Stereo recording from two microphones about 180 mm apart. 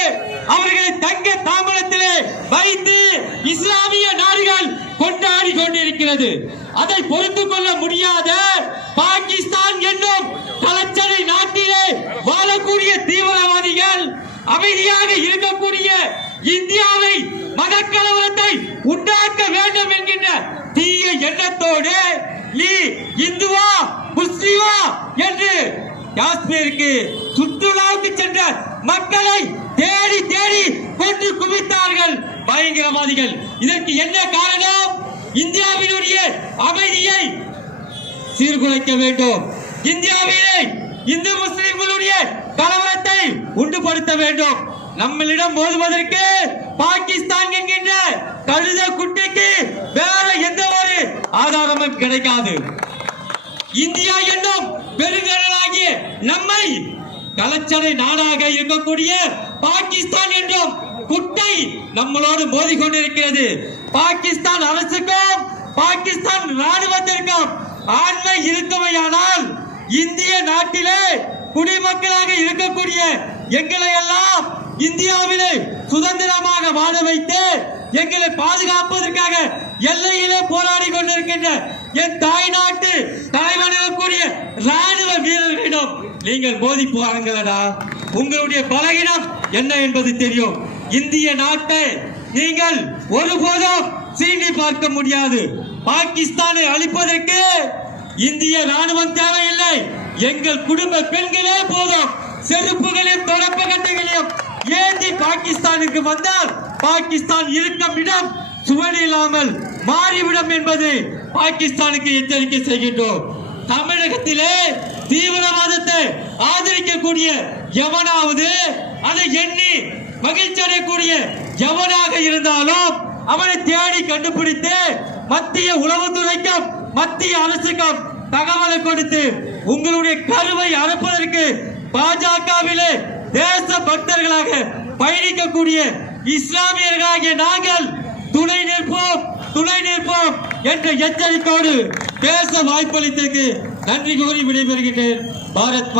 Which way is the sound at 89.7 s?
35° left (ahead or behind).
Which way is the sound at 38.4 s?
30° left (ahead or behind).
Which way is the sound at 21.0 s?
30° left (ahead or behind).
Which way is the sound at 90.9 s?
35° left (ahead or behind).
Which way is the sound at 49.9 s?
35° left (ahead or behind).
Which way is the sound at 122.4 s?
30° left (ahead or behind).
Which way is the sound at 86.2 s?
35° left (ahead or behind).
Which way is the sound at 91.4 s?
60° left (ahead or behind).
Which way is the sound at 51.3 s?
35° left (ahead or behind).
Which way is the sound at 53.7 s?
35° left (ahead or behind).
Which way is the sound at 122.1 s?
55° left (ahead or behind).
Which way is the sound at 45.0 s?
30° left (ahead or behind).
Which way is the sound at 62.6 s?
30° left (ahead or behind).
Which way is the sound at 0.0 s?
35° left (ahead or behind).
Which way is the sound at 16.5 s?
55° left (ahead or behind).